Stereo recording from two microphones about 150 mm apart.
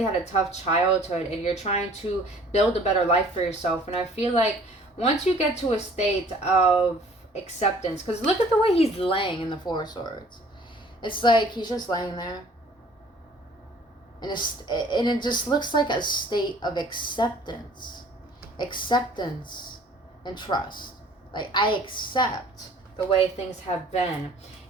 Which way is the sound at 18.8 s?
30° left (ahead or behind).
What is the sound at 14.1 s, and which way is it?
A woman's voice, 30° left (ahead or behind).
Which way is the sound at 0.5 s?
50° left (ahead or behind).